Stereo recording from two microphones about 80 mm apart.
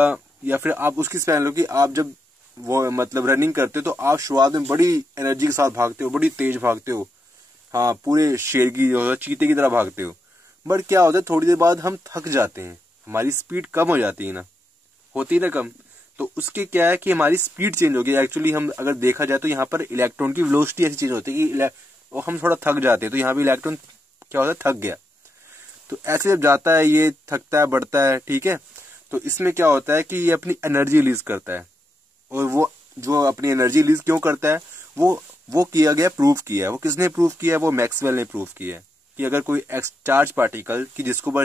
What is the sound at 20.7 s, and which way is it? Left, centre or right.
Speech, right.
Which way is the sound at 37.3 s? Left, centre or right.
Right.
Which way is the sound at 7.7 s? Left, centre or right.
Right.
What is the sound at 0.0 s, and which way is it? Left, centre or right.
Speech, right.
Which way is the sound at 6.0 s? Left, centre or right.
Centre.